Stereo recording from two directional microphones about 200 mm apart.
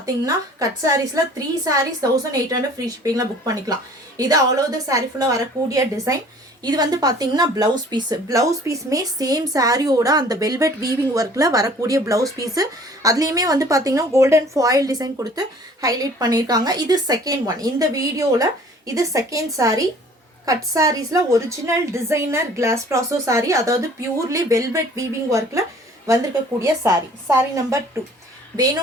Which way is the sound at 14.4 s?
15° right (ahead or behind).